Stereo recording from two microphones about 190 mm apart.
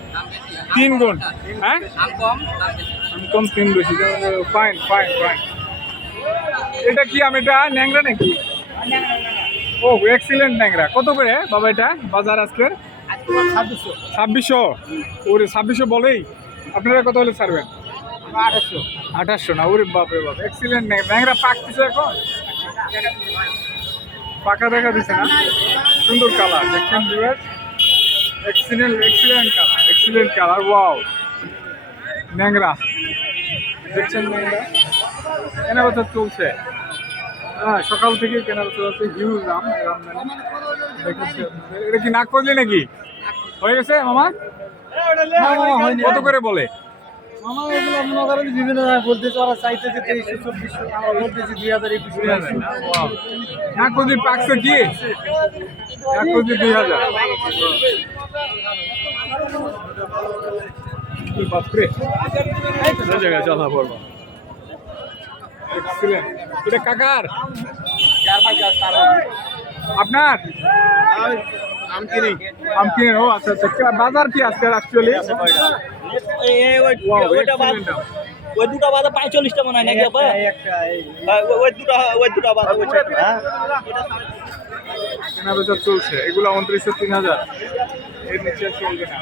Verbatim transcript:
তিন গুণ হ্যাঁ কম তিন বেশি ফাইন ফাইন ফাইন এটা কি আম এটা ন্যাংরা নাকি ও এক্সিলেন্ট ন্যাংরা কত করে বাবা এটা বাজার আজকের ছাব্বিশশো ছাব্বিশশো ওরে ছাব্বিশশো বলেই আপনারা কত হলে ছাড়বেন আঠাশশো আঠাশশো না ওরে বাপরে বাপ এক্সিলেন্ট ন্যাংরা পাকতেছে এখন পাকা দেখা দিচ্ছে না সুন্দর কালার দেখছেন excellent excellent colour excellent colour wow ন্যাংরা দেখছেন ন্যাংরা কেনা বেচা চলছে হ্যাঁ সকাল থেকে কেনা বেচা চলছে হিউজ দাম রামদানি দেখেছি এটা কি নাক করলি নাকি হয়ে গেছে মামা কত করে বলে মামা এগুলো মনে করেন বিভিন্ন বলতেছে ওরা চাইতেছে তেইশশো চব্বিশশো আমরা বলতেছি দুই হাজার একুশ দুই হাজার নাক করলি পাকছে কি নাক করলি দুই হাজার বাপরে জায়গায় চলা পড়বো এটা কাকার আপনার আম কিনি আম কিনেন ও আচ্ছা আচ্ছা বাজার কি আজকে অ্যাকচুয়ালি ওই দুটা বাদে পঁয়তাল্লিশটা মনে হয় নাকি ওই দুটা ওই দুটা বাদে কেনা বেচা চলছে এগুলো উনত্রিশশো তিন হাজার এর নিচে চলবে না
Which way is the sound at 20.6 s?
10° left (ahead or behind).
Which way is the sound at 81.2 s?
35° left (ahead or behind).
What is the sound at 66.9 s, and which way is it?
Speech, 30° left (ahead or behind).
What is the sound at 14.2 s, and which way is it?
Speech, 45° left (ahead or behind).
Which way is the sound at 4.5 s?
10° left (ahead or behind).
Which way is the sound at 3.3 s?
30° left (ahead or behind).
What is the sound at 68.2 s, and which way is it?
Alarm, 10° right (ahead or behind).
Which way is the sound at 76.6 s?
60° left (ahead or behind).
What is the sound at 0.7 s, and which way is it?
A man's voice, 35° left (ahead or behind).